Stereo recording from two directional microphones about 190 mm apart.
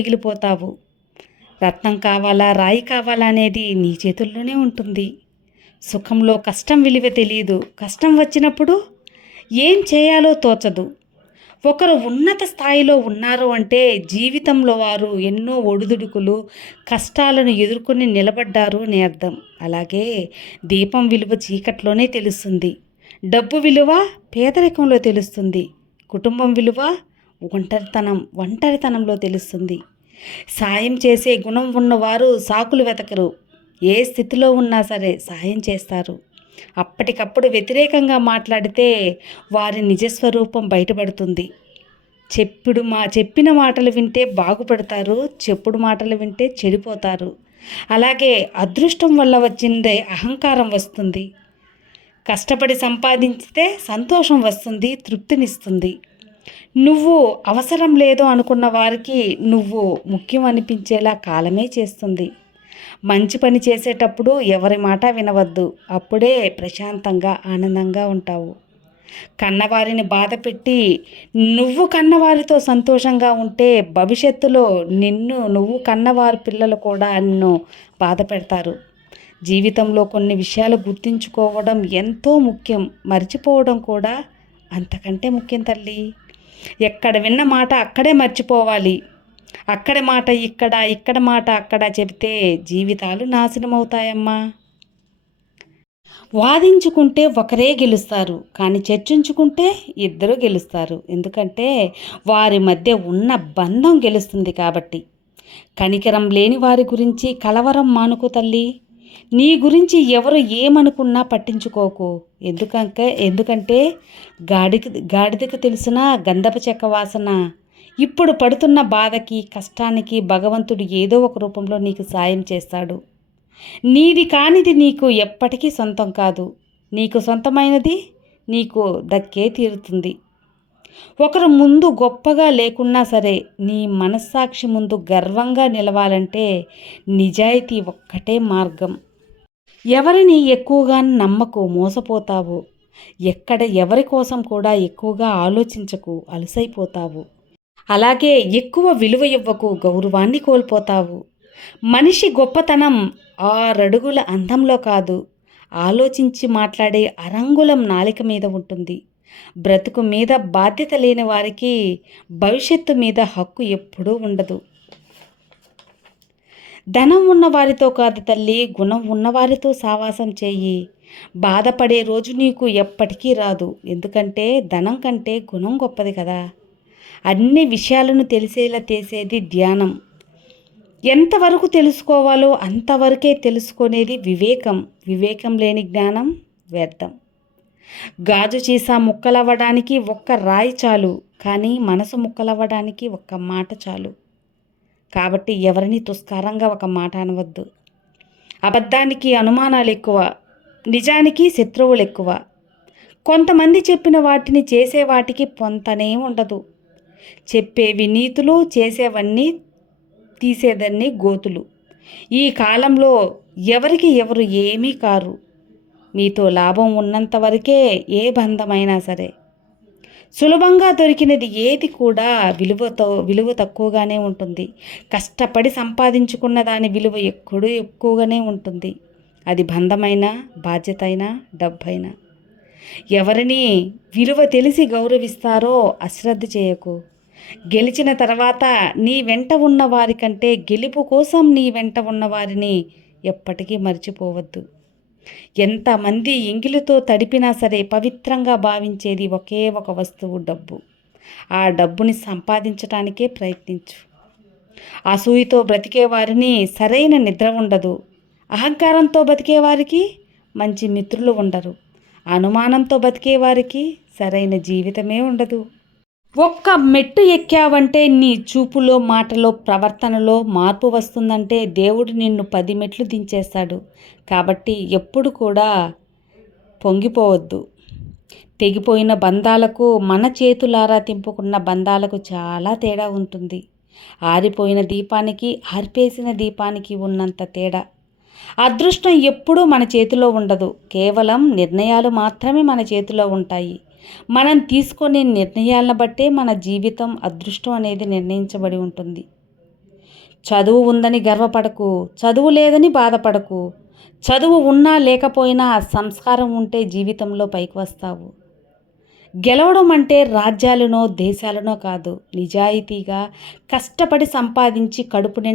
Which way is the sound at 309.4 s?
30° left (ahead or behind).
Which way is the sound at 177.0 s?
40° left (ahead or behind).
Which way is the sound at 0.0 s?
45° left (ahead or behind).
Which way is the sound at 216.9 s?
25° left (ahead or behind).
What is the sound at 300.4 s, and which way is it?
A woman's voice, 25° left (ahead or behind).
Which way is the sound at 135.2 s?
30° left (ahead or behind).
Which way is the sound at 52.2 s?
40° left (ahead or behind).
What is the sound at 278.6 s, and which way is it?
A woman's voice, 30° left (ahead or behind).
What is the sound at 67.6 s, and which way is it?
A woman's voice, 40° left (ahead or behind).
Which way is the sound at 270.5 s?
35° left (ahead or behind).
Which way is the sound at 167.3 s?
30° left (ahead or behind).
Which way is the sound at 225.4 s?
40° left (ahead or behind).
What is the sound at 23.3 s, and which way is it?
A woman's voice, 45° left (ahead or behind).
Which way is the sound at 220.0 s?
40° left (ahead or behind).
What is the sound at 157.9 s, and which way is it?
A woman's voice, 40° left (ahead or behind).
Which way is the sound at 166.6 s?
40° left (ahead or behind).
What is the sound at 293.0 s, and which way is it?
A woman's voice, 30° left (ahead or behind).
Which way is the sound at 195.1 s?
40° left (ahead or behind).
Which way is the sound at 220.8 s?
40° left (ahead or behind).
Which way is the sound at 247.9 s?
35° left (ahead or behind).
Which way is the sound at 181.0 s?
35° left (ahead or behind).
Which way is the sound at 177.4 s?
35° left (ahead or behind).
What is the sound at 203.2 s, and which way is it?
Speech, 40° left (ahead or behind).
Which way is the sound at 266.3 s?
20° left (ahead or behind).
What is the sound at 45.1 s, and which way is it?
Speech, 40° left (ahead or behind).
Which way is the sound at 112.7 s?
30° left (ahead or behind).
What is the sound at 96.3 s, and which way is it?
A woman's voice, 30° left (ahead or behind).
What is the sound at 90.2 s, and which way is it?
Speech, 40° left (ahead or behind).